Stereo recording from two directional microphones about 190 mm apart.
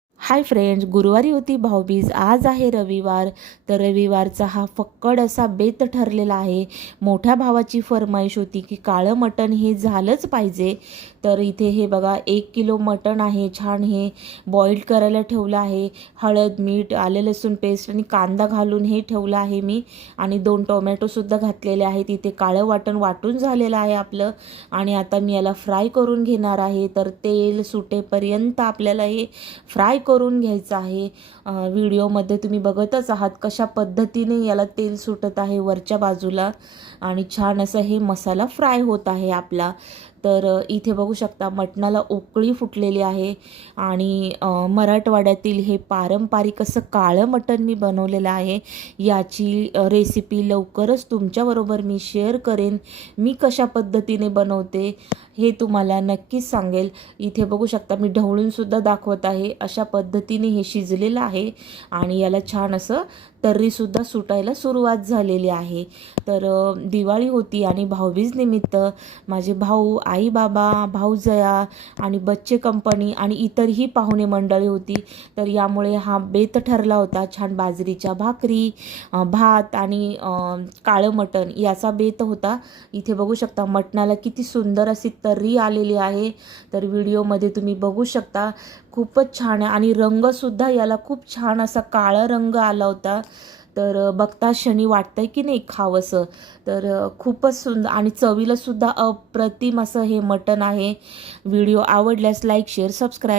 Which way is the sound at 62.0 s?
30° right (ahead or behind).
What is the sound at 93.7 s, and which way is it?
Speech, 15° right (ahead or behind).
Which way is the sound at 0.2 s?
50° right (ahead or behind).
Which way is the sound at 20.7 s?
30° right (ahead or behind).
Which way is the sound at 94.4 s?
35° right (ahead or behind).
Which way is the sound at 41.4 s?
25° right (ahead or behind).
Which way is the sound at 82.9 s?
20° right (ahead or behind).